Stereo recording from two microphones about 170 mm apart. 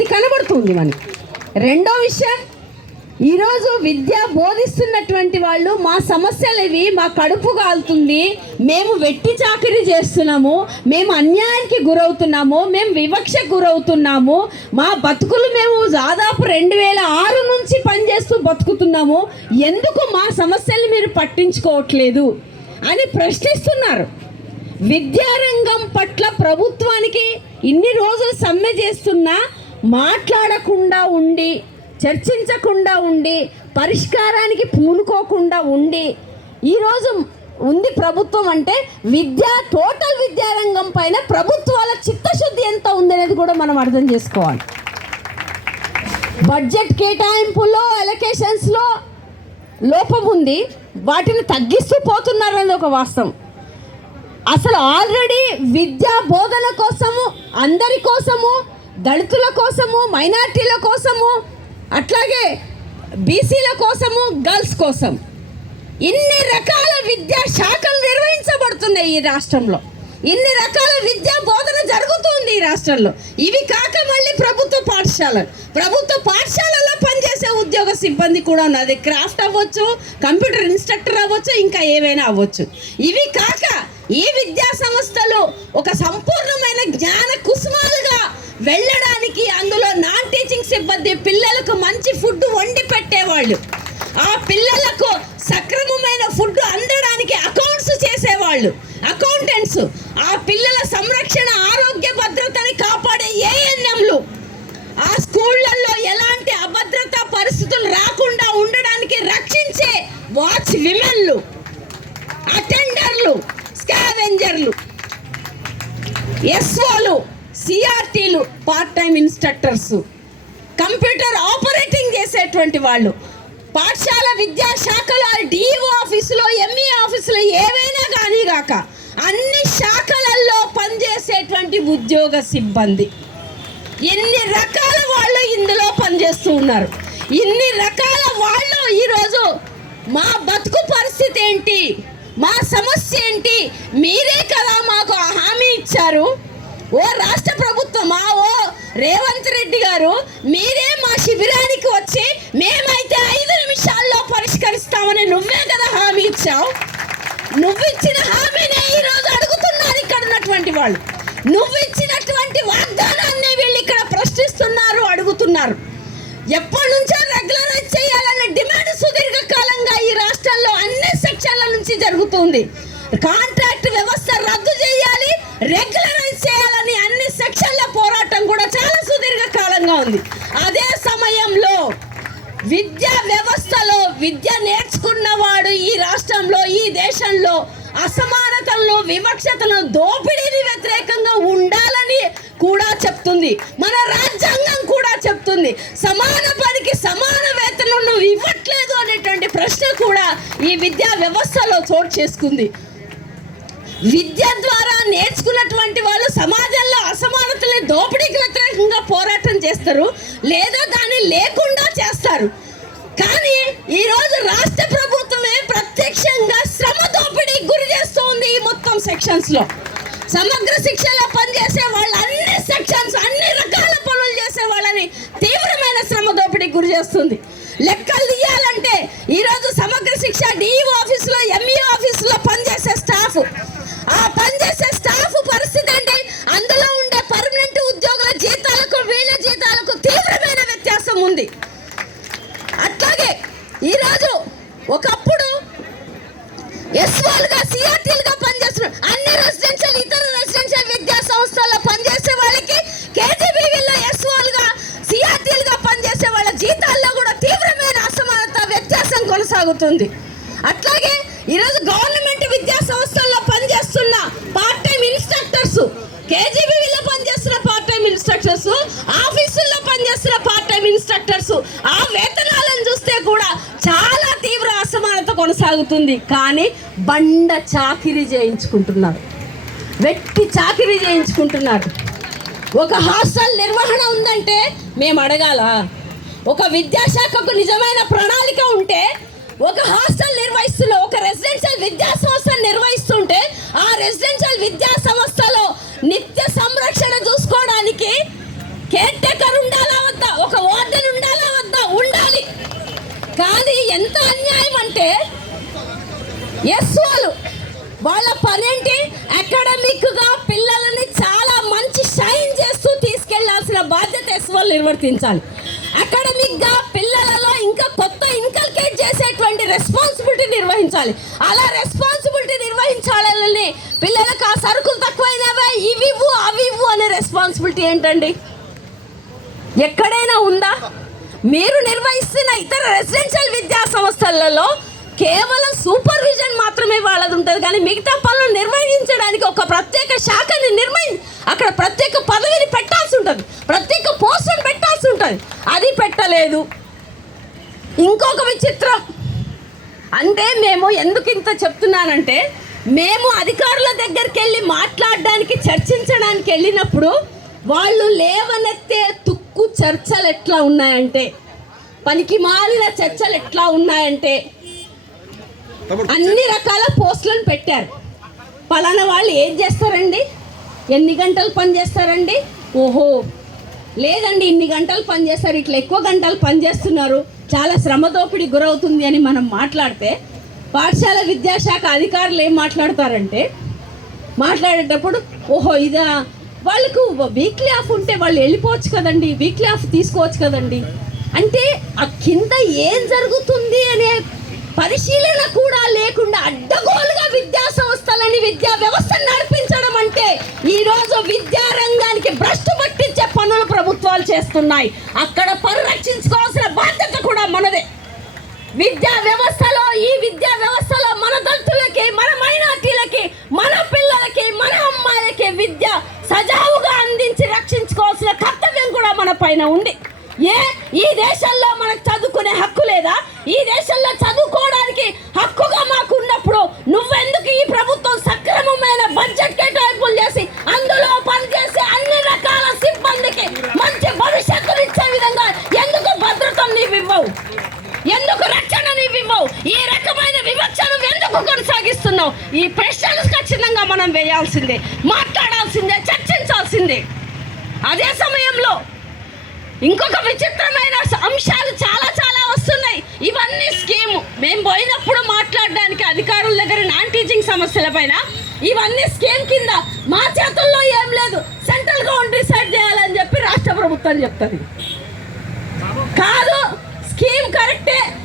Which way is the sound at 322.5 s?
25° left (ahead or behind).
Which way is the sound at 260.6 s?
65° right (ahead or behind).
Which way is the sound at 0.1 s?
55° right (ahead or behind).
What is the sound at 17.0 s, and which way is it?
Speech, 20° left (ahead or behind).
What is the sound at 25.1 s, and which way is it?
A woman's voice, 25° left (ahead or behind).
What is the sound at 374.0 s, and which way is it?
A woman's voice, 35° right (ahead or behind).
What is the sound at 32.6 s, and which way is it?
A woman's voice, 50° left (ahead or behind).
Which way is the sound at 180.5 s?
80° right.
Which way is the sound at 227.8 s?
75° right (ahead or behind).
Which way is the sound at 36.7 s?
40° left (ahead or behind).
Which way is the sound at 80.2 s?
80° right.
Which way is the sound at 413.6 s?
10° right (ahead or behind).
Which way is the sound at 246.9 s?
75° right (ahead or behind).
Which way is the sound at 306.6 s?
30° left (ahead or behind).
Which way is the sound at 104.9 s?
75° right (ahead or behind).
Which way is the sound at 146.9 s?
25° right (ahead or behind).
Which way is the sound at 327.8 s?
15° left (ahead or behind).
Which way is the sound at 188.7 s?
75° right (ahead or behind).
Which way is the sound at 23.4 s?
25° left (ahead or behind).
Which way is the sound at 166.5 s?
75° right (ahead or behind).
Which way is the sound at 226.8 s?
75° right (ahead or behind).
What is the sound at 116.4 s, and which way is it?
Speech, 75° right (ahead or behind).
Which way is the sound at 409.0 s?
30° right (ahead or behind).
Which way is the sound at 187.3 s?
70° right (ahead or behind).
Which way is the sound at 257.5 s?
65° right (ahead or behind).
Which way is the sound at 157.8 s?
80° right.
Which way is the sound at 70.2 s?
70° right (ahead or behind).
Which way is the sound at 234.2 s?
70° right (ahead or behind).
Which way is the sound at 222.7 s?
60° right (ahead or behind).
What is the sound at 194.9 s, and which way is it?
A woman's voice, 75° right (ahead or behind).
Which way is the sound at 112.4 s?
75° right (ahead or behind).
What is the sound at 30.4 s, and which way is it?
Speech, 55° left (ahead or behind).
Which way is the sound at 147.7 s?
75° right (ahead or behind).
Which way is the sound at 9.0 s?
40° right (ahead or behind).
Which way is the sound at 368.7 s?
40° right (ahead or behind).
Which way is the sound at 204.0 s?
75° right (ahead or behind).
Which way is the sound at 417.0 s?
40° right (ahead or behind).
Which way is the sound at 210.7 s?
70° right (ahead or behind).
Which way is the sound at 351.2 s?
20° right (ahead or behind).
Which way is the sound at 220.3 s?
75° right (ahead or behind).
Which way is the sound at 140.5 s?
80° right.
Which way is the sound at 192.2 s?
75° right (ahead or behind).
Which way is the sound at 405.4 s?
30° right (ahead or behind).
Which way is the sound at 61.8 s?
70° right (ahead or behind).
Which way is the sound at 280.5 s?
5° left (ahead or behind).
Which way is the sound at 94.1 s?
70° right (ahead or behind).